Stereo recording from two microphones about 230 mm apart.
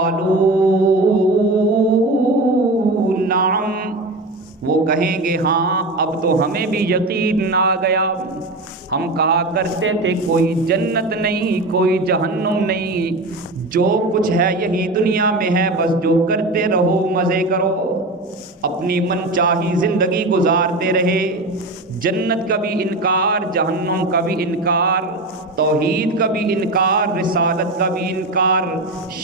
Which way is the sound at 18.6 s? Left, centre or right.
Right.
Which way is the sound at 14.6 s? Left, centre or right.
Right.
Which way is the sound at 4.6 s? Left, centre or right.
Right.